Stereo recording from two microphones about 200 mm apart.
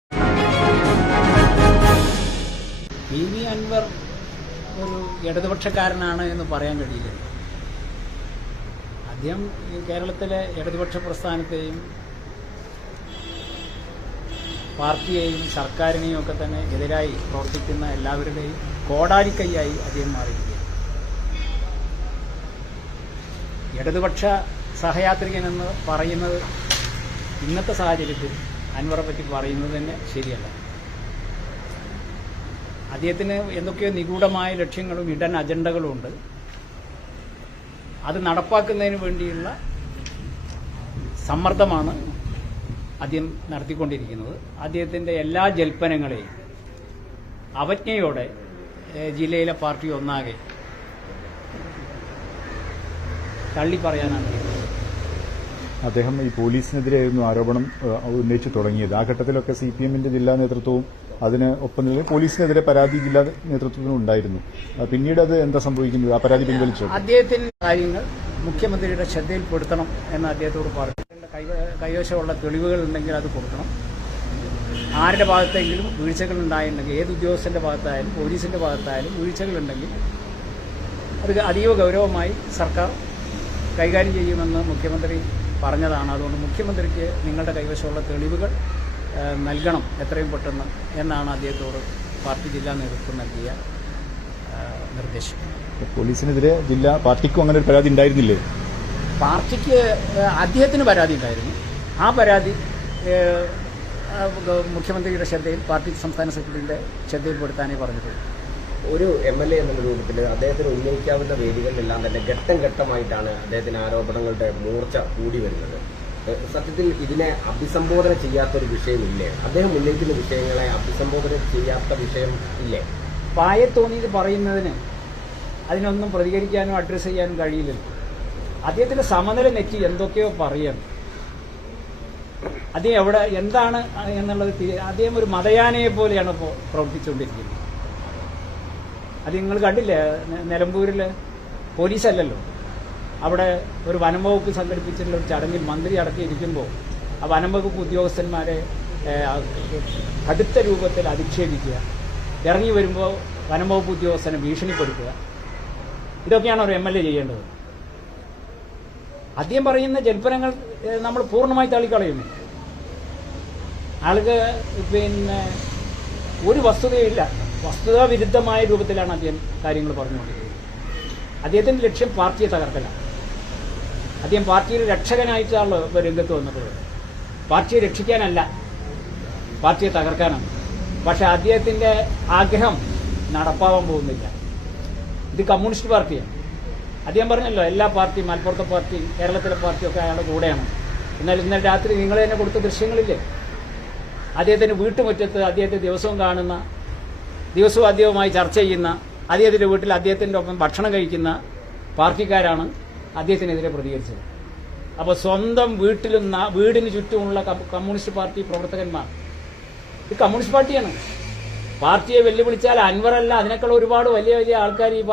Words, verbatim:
P V Anwar ഒരു ഇടതുപക്ഷക്കാരനാണ് എന്ന് പറയാൻ കഴിയില്ല. അദ്ദേഹം കേരളത്തിലെ ഇടതുപക്ഷ പ്രസ്ഥാനത്തെയും പാർട്ടിയെയും സർക്കാരിനെയും ഒക്കെ തന്നെ എതിരായി പ്രവർത്തിക്കുന്ന എല്ലാവരുടെയും കോടാലിക്കൈയായി അദ്ദേഹം മാറിയിരിക്കുകയാണ്. ഇടതുപക്ഷ സഹയാത്രികൻ എന്ന് പറയുന്നത് ഇന്നത്തെ സാഹചര്യത്തിൽ അൻവറെ പറ്റി പറയുന്നത് തന്നെ ശരിയല്ല. അദ്ദേഹത്തിന് എന്തൊക്കെയോ നിഗൂഢമായ ലക്ഷ്യങ്ങളും ഇടൻ അജണ്ടകളും ഉണ്ട്. അത് നടപ്പാക്കുന്നതിന് വേണ്ടിയുള്ള സമ്മർദ്ദമാണ് അദ്ദേഹം നടത്തിക്കൊണ്ടിരിക്കുന്നത്. അദ്ദേഹത്തിൻ്റെ എല്ലാ ജൽപ്പനങ്ങളെയും അവജ്ഞയോടെ ജില്ലയിലെ പാർട്ടി ഒന്നാകെ തള്ളിപ്പറയാനാണ് ചെയ്യുന്നത്. അദ്ദേഹം ഈ പോലീസിനെതിരെയായിരുന്നു ആരോപണം ഉന്നയിച്ചു തുടങ്ങിയത്. ആ ഘട്ടത്തിലൊക്കെ സി പി എമ്മിന്റെ ജില്ലാ നേതൃത്വവും അതിന് ഒപ്പം തന്നെ പോലീസിനെതിരെ പരാതി ജില്ലാ നേതൃത്വത്തിനും ഉണ്ടായിരുന്നു. പിന്നീട് അത് എന്താ സംഭവിക്കുന്നത്? ആ പരാതി പിൻവലിച്ചു. അദ്ദേഹത്തിന്റെ കാര്യങ്ങൾ മുഖ്യമന്ത്രിയുടെ ശ്രദ്ധയിൽപ്പെടുത്തണം എന്ന് അദ്ദേഹത്തോട് പറഞ്ഞു. കൈവശമുള്ള തെളിവുകൾ ഉണ്ടെങ്കിൽ അത് കൊടുക്കണം. ആരുടെ ഭാഗത്തെങ്കിലും വീഴ്ചകൾ ഉണ്ടായിട്ടുണ്ടെങ്കിൽ, ഏത് ഉദ്യോഗസ്ഥന്റെ ഭാഗത്തായാലും പോലീസിന്റെ ഭാഗത്തായാലും വീഴ്ചകളുണ്ടെങ്കിൽ അത് അതീവ ഗൗരവമായി സർക്കാർ കൈകാര്യം ചെയ്യുമെന്ന് മുഖ്യമന്ത്രി പറഞ്ഞതാണ്. അതുകൊണ്ട് മുഖ്യമന്ത്രിക്ക് നിങ്ങളുടെ കൈവശമുള്ള തെളിവുകൾ നൽകണം എത്രയും പെട്ടെന്ന് എന്നാണ് അദ്ദേഹത്തോട് പാർട്ടി ജില്ലാ നേതൃത്വം നൽകിയ നിർദ്ദേശം. പോലീസിനെതിരെ ജില്ലാ പാർട്ടിക്കും അങ്ങനെ ഒരു പരാതി ഉണ്ടായിരുന്നില്ലേ? പാർട്ടിക്ക് അദ്ദേഹത്തിന് പരാതി ഉണ്ടായിരുന്നു. ആ പരാതി മുഖ്യമന്ത്രിയുടെ ശ്രദ്ധയിൽ പാർട്ടി സംസ്ഥാന സെക്രട്ടറിയുടെ ശ്രദ്ധയിൽപ്പെടുത്താനേ പറഞ്ഞിട്ടുള്ളൂ. ഒരു എം എൽ എ എന്നുള്ള രൂപത്തിൽ അദ്ദേഹത്തിന് ഉന്നയിക്കാവുന്ന വേദികളിലെല്ലാം തന്നെ ഘട്ടം ഘട്ടമായിട്ടാണ് അദ്ദേഹത്തിന് ആരോപണങ്ങളുടെ മൂർച്ച കൂടി വരുന്നത്. സത്യത്തിൽ ഇതിനെ അഭിസംബോധന ചെയ്യാത്തൊരു വിഷയമില്ലേ? അദ്ദേഹം ഉന്നയിക്കുന്ന വിഷയങ്ങളെ അഭിസംബോധന ചെയ്യാത്ത വിഷയം ഇല്ലേ? പായെ തോന്നിയത് പറയുന്നതിന് അതിനൊന്നും പ്രതികരിക്കാനോ അഡ്രസ്സ് ചെയ്യാനും കഴിയില്ലല്ലോ. അദ്ദേഹത്തിന്റെ സമനില നെറ്റി എന്തൊക്കെയോ പറയണം. അദ്ദേഹം എവിടെ എന്താണ് എന്നുള്ളത് അദ്ദേഹം ഒരു മതയാനയെ പോലെയാണ് ഇപ്പോൾ പ്രവർത്തിച്ചുകൊണ്ടിരിക്കുന്നത്. അത് നിങ്ങൾ കണ്ടില്ലേ? നിലമ്പൂരിൽ പോലീസല്ലല്ലോ, അവിടെ ഒരു വനം വകുപ്പ് സംഘടിപ്പിച്ചിട്ടുള്ള ഒരു ചടങ്ങിൽ മന്ത്രി അടക്കിയിരിക്കുമ്പോൾ ആ വനം വകുപ്പ് ഉദ്യോഗസ്ഥന്മാരെ കടുത്ത രൂപത്തിൽ അധിക്ഷേപിക്കുക, ഇറങ്ങി വരുമ്പോൾ വനം വകുപ്പ് ഉദ്യോഗസ്ഥനെ ഭീഷണിപ്പെടുത്തുക, ഇതൊക്കെയാണ് ഒരു എം എൽ എ ചെയ്യേണ്ടത്. അദ്ദേഹം പറയുന്ന ജൽപ്പനങ്ങൾ നമ്മൾ പൂർണ്ണമായി തള്ളിക്കളയുന്നു. ആൾക്ക് പിന്നെ ഒരു വസ്തുതയില്ല, വസ്തുതാവിരുദ്ധമായ രൂപത്തിലാണ് അദ്ദേഹം കാര്യങ്ങൾ പറഞ്ഞുകൊണ്ടിരിക്കുന്നത്. അദ്ദേഹത്തിന്റെ ലക്ഷ്യം പാർട്ടിയെ തകർക്കലാണ്. അദ്ദേഹം പാർട്ടിയുടെ രക്ഷകനായിട്ടാണ് രംഗത്ത് വന്നിട്ടുള്ളത്. പാർട്ടിയെ രക്ഷിക്കാനല്ല, പാർട്ടിയെ തകർക്കാനാണ്. പക്ഷെ അദ്ദേഹത്തിന്റെ ആഗ്രഹം നടപ്പാവാൻ പോകുന്നില്ല. ഇത് കമ്മ്യൂണിസ്റ്റ് പാർട്ടിയാണ്. അദ്ദേഹം പറഞ്ഞല്ലോ, എല്ലാ പാർട്ടിയും, മലപ്പുറത്തെ പാർട്ടിയും കേരളത്തിലെ പാർട്ടിയും ഒക്കെ അയാളുടെ കൂടെയാണ്. എന്നാൽ ഇന്നലെ രാത്രി നിങ്ങൾ തന്നെ കൊടുത്ത ദൃശ്യങ്ങളില്ലേ? അദ്ദേഹത്തിന്റെ വീട്ടുമുറ്റത്ത് അദ്ദേഹത്തെ ദിവസവും കാണുന്ന, ദിവസവും അദ്ദേഹവുമായി ചർച്ച ചെയ്യുന്ന, അദ്ദേഹത്തിന്റെ വീട്ടിൽ അദ്ദേഹത്തിന്റെ ഒപ്പം ഭക്ഷണം കഴിക്കുന്ന പാർട്ടിക്കാരാണ് അദ്ദേഹത്തിനെതിരെ പ്രതികരിച്ചത്. അപ്പോൾ സ്വന്തം വീട്ടിലും വീടിന് ചുറ്റുമുള്ള കമ്മ്യൂണിസ്റ്റ് പാർട്ടി പ്രവർത്തകന്മാർ, ഇത് കമ്മ്യൂണിസ്റ്റ് പാർട്ടിയാണ്. പാർട്ടിയെ വെല്ലുവിളിച്ചാൽ അൻവറല്ല, അതിനേക്കാൾ ഒരുപാട് വലിയ വലിയ ആൾക്കാർ ഈ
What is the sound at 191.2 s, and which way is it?
A man's voice, 5° right (ahead or behind).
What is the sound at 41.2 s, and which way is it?
Speech, centre (ahead or behind).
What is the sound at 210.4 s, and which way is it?
A man's voice, centre (ahead or behind).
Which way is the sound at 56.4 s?
15° left (ahead or behind).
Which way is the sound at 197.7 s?
Centre (ahead or behind).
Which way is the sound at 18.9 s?
5° left (ahead or behind).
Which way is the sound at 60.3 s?
30° left (ahead or behind).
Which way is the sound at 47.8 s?
Centre (ahead or behind).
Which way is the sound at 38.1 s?
Centre (ahead or behind).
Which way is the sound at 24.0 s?
Centre (ahead or behind).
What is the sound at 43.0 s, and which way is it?
Speech, centre (ahead or behind).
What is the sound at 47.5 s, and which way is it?
Speech, centre (ahead or behind).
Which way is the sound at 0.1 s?
Centre (ahead or behind).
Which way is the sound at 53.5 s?
Centre (ahead or behind).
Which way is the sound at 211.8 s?
Centre (ahead or behind).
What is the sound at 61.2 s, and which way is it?
A man's voice, 20° left (ahead or behind).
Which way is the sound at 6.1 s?
Centre (ahead or behind).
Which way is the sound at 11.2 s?
5° left (ahead or behind).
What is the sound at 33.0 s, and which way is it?
Speech, centre (ahead or behind).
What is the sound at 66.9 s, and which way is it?
Speech, 5° left (ahead or behind).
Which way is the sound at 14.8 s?
Centre (ahead or behind).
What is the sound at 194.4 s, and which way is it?
A man's voice, centre (ahead or behind).